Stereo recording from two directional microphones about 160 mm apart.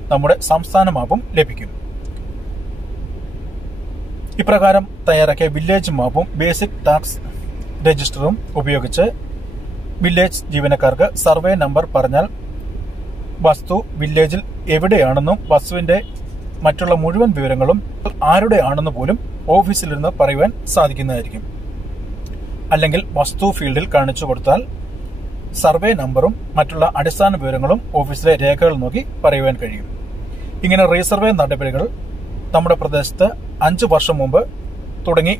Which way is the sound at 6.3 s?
15° right (ahead or behind).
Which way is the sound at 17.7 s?
15° right (ahead or behind).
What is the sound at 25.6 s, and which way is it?
Speech, 10° right (ahead or behind).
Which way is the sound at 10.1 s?
15° right (ahead or behind).